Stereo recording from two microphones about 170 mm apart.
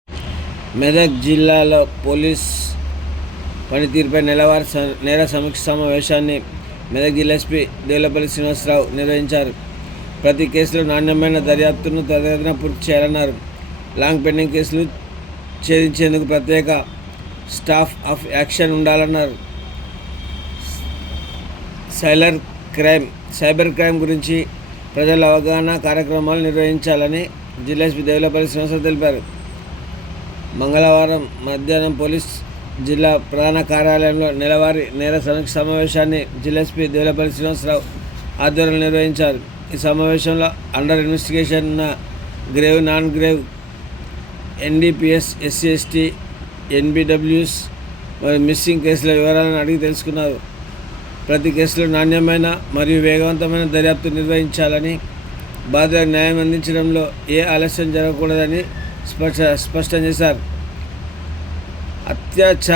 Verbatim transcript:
మెదక్ జిల్లాలో పోలీస్ పనితీరుపై నెలవారీ నేర సమీక్ష సమావేశాన్ని మెదక్ జిల్లా ఎస్పీ దేవులపల్లి శ్రీనివాసరావు నిర్వహించారు. ప్రతి కేసులో నాణ్యమైన దర్యాప్తును త్వరితగతిన పూర్తి చేయాలన్నారు. లాంగ్ పెండింగ్ కేసులు ఛేదించేందుకు ప్రత్యేక స్టాఫ్ ఆఫ్ యాక్షన్ ఉండాలన్నారు. సైబర్ క్రైమ్ సైబర్ క్రైమ్ గురించి ప్రజల అవగాహన కార్యక్రమాలు నిర్వహించాలని జిల్లా ఎస్పీ దేవులపల్లి శ్రీనివాసరావు తెలిపారు. మంగళవారం మధ్యాహ్నం పోలీస్ జిల్లా ప్రధాన కార్యాలయంలో నెలవారీ నేర సమీక్ష సమావేశాన్ని జిల్లా ఎస్పీ దేవులపల్లి శ్రీనివాసరావు ఆధ్వర్యంలో నిర్వహించారు. ఈ సమావేశంలో అండర్ ఇన్వెస్టిగేషన్ ఉన్న grave, non grave, NDPS, SC ST, NBWs మరియు మిస్సింగ్ కేసుల వివరాలను అడిగి తెలుసుకున్నారు. ప్రతి కేసులో నాణ్యమైన మరియు వేగవంతమైన దర్యాప్తు నిర్వహించాలని, బాధితులకు న్యాయం అందించడంలో ఏ ఆలస్యం జరగకూడదని స్పష్ట స్పష్టం చేశారు. అత్యాచార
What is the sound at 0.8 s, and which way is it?
Speech, 60° right (ahead or behind).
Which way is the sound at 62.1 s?
60° right (ahead or behind).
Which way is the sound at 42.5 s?
60° right (ahead or behind).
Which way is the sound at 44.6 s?
60° right (ahead or behind).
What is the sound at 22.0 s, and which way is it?
Speech, 55° right (ahead or behind).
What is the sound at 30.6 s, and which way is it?
Speech, 60° right (ahead or behind).